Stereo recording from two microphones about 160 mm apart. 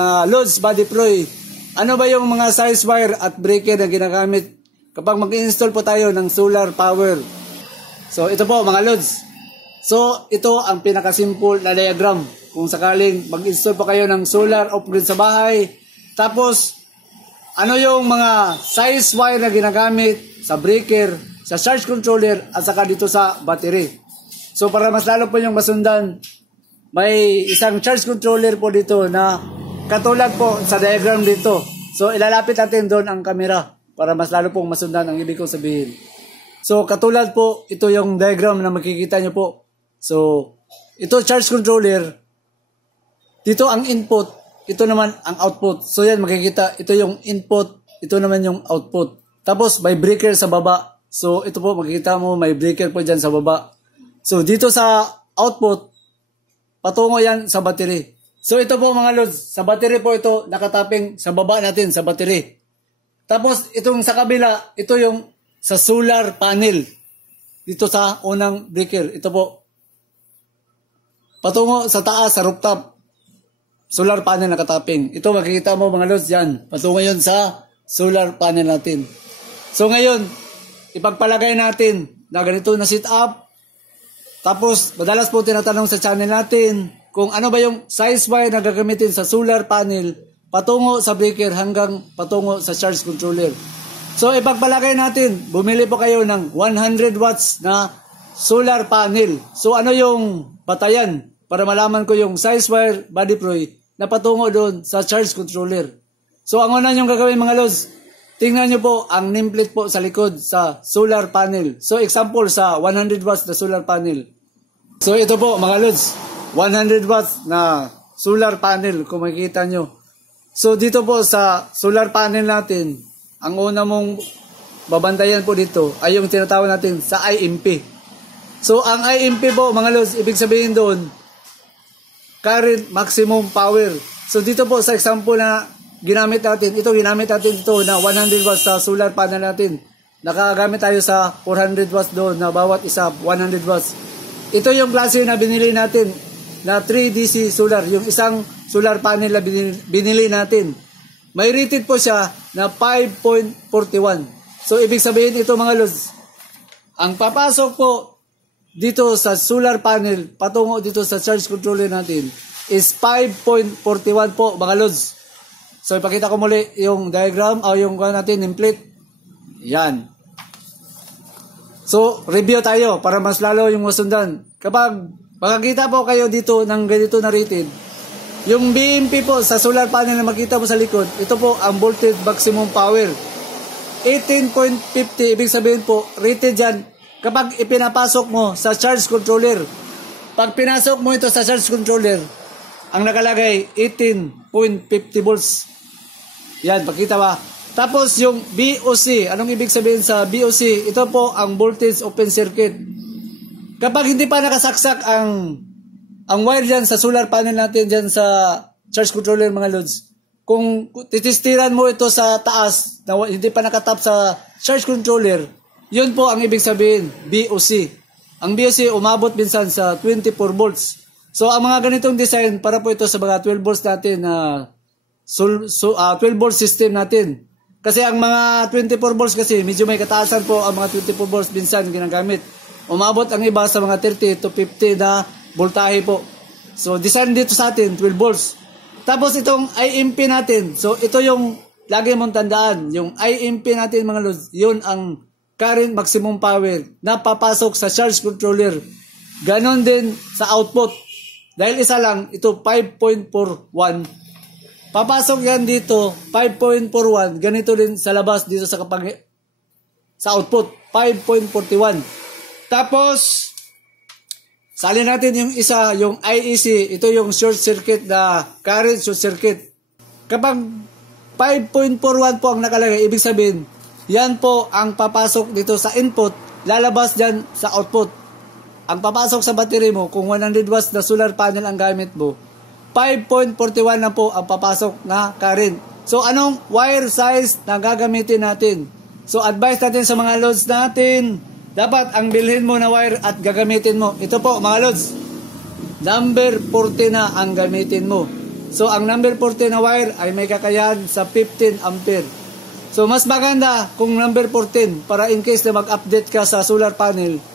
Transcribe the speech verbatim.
Uh, Lods Body Proy, ano ba yung mga size wire at breaker na ginagamit kapag mag-install po tayo ng solar power? So ito po mga Lods. So ito ang pinakasimple na diagram. Kung sakaling mag-install po kayo ng solar off-grid sa bahay, tapos ano yung mga size wire na ginagamit sa breaker, sa charge controller at saka dito sa battery. So para mas lalo po yung masundan, may isang charge controller po dito na katulad po sa diagram dito. So ilalapit natin doon ang camera para mas lalo pong masundan ang ibig kong sabihin. So katulad po, ito yung diagram na makikita nyo po. So ito charge controller, dito ang input, ito naman ang output. So yan makikita, ito yung input, ito naman yung output. Tapos may breaker sa baba. So ito po makikita mo may breaker po dyan sa baba. So dito sa output, patungo yan sa battery. So ito po mga Lods, sa battery po ito nakatapping sa baba natin sa battery. Tapos itong sa kabila, ito yung sa solar panel. Dito sa unang breaker, ito po. Patungo sa taas, sa rooftop. Solar panel nakatapping. Ito makikita mo mga Lods yan. Patungo yun sa solar panel natin. So ngayon, ipagpalagay natin na ganito na sit up. Tapos madalas po tinatanong sa channel natin kung ano ba yung size wire na gagamitin sa solar panel patungo sa breaker hanggang patungo sa charge controller. So ipagpalagay natin, bumili po kayo ng one hundred watts na solar panel. So ano yung batayan para malaman ko yung size wire Body Proy na patungo doon sa charge controller. So ang una yung gagawin mga Lods, tingnan nyo po ang nameplate po sa likod sa solar panel. So example sa one hundred watts na solar panel. So ito po mga Lods, one hundred watts na solar panel kung makikita nyo. So dito po sa solar panel natin, ang una mong babantayan po dito ay yung tinatawag natin sa I M P. So ang I M P po mga Lods, ibig sabihin doon, current maximum power. So dito po sa example na ginamit natin, ito ginamit natin ito na one hundred watts sa solar panel natin. Nakagamit tayo sa four hundred watts doon na bawat isa one hundred watts. Ito yung klase na binili natin na three D C solar, yung isang solar panel na binili, binili natin. May rated po siya na five point four one. So ibig sabihin ito mga Lods, ang papasok po dito sa solar panel patungo dito sa charge controller natin is five point four one po mga lods. So ipakita ko muli yung diagram o yung kuha natin template. Yan. So review tayo para mas lalo yung masundan. Kapag makakita po kayo dito ng ganito na rated, yung B M P po sa solar panel na makita mo sa likod, ito po ang voltage maximum power. eighteen point five zero, ibig sabihin po, rated yan kapag ipinapasok mo sa charge controller. Pag pinasok mo ito sa charge controller, ang nakalagay, eighteen point five zero volts. Yan, pakita ba? Tapos yung B O C, anong ibig sabihin sa B O C? Ito po ang voltage open circuit. Kapag hindi pa nakasaksak ang ang wire dyan sa solar panel natin dyan sa charge controller mga loads, kung titistiran mo ito sa taas na hindi pa nakatap sa charge controller, yun po ang ibig sabihin, B O C. Ang B O C umabot minsan sa twenty-four volts. So ang mga ganitong design para po ito sa mga twelve volts natin na uh, so, so, uh, twelve volt system natin. Kasi ang mga twenty-four volts kasi medyo may kataasan po ang mga twenty-four volts minsan ginagamit. Umabot ang iba sa mga thirty to fifty na voltahe po. So design dito sa atin twelve volts. Tapos itong I M P natin, so ito yung lagi mong tandaan, yung I M P natin mga lods, yun ang current maximum power na papasok sa charge controller. Ganon din sa output. Dahil isa lang, ito five point four one. Papasok yan dito, five point four one. Ganito din sa labas dito sa kapag sa output, five point four one. Tapos, salin natin yung isa, yung I E C. Ito yung short circuit na current short circuit. Kapag five point four one po ang nakalagay, ibig sabihin, yan po ang papasok dito sa input, lalabas dyan sa output. Ang papasok sa battery mo, kung one hundred watts na solar panel ang gamit mo, five point four one na po ang papasok na current. So, anong wire size na gagamitin natin? So, advice natin sa mga loads natin, dapat ang bilhin mo na wire at gagamitin mo. Ito po mga loads, number forty na ang gamitin mo. So ang number forty na wire ay may kakayahan sa fifteen ampere. So mas maganda kung number fourteen para in case na mag-update ka sa solar panel,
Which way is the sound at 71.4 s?
30° right (ahead or behind).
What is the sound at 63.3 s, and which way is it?
Speech, 60° right (ahead or behind).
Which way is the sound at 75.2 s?
55° right (ahead or behind).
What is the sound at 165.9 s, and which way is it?
A man's voice, 30° right (ahead or behind).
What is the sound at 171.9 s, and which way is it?
A man's voice, 25° right (ahead or behind).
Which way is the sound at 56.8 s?
15° right (ahead or behind).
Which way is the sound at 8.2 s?
25° right (ahead or behind).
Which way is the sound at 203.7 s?
30° right (ahead or behind).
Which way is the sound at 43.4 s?
20° right (ahead or behind).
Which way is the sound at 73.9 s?
30° right (ahead or behind).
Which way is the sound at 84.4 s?
30° right (ahead or behind).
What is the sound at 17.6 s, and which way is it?
Speech, 25° right (ahead or behind).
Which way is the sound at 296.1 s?
30° right (ahead or behind).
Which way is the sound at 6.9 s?
35° right (ahead or behind).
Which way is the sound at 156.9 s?
35° right (ahead or behind).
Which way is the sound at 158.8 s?
25° right (ahead or behind).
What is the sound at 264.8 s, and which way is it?
Speech, 35° right (ahead or behind).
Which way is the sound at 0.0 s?
25° right (ahead or behind).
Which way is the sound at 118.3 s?
15° right (ahead or behind).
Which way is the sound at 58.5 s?
55° right (ahead or behind).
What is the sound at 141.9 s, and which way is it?
Speech, 20° right (ahead or behind).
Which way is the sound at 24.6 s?
25° right (ahead or behind).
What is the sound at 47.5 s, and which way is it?
Speech, 15° right (ahead or behind).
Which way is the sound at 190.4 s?
55° right (ahead or behind).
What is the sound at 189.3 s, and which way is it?
A man's voice, 25° right (ahead or behind).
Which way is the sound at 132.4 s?
25° right (ahead or behind).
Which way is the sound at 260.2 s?
30° right (ahead or behind).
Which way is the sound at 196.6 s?
30° right (ahead or behind).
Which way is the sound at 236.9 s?
30° right (ahead or behind).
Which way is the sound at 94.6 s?
30° right (ahead or behind).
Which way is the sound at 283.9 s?
25° right (ahead or behind).